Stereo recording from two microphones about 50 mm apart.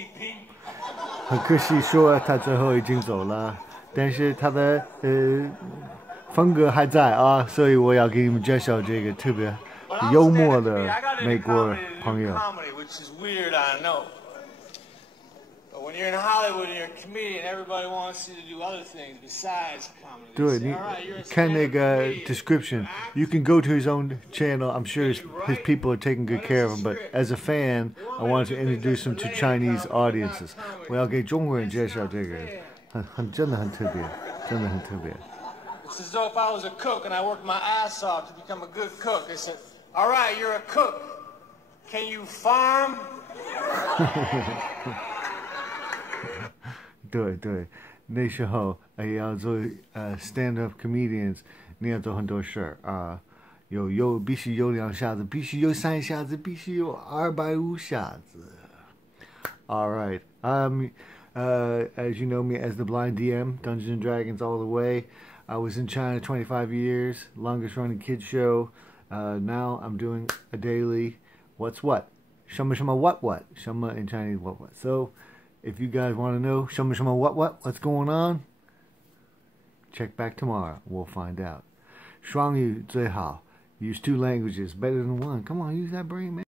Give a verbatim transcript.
很可惜说他最后已经走了，但是他的呃风格还在啊，所以我要给你们介绍这个特别幽默的美国朋友。对，你看那个 description, you can go to his own channel. I'm sure his, his people are taking good care of him. But as a fan, I wanted to introduce him to Chinese audiences. 我要给中国人介绍这个人，很很真的很特别，真的很特别。It's as though if I was a cook and I worked my ass off to become a good cook. They said, "All right, you're a cook. Can you farm?" 对对，那时候也要做呃 stand-up comedians， 你要做很多事儿啊，有有必须有两下子，必须有三下子，必须有二百五下子。All right, um, uh, as you know me as the Blind D M, Dungeons and Dragons all the way. I was in China twenty-five years, longest running kids show. Uh, now I'm doing a daily what's what, 什么什么 what what, 什么 in Chinese what what. So. If you guys want to know shama shama what what what's going on, check back tomorrow. We'll find out. 双语最好. Use two languages. Better than one. Come on, use that brain, man.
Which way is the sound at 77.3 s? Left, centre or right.
Right.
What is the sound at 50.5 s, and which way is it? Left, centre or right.
Speech, right.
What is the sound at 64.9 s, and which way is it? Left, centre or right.
Speech, centre.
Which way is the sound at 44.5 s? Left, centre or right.
Left.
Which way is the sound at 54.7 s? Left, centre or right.
Centre.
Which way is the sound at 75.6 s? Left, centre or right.
Right.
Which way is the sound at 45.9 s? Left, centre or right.
Left.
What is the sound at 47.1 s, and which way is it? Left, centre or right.
Speech, right.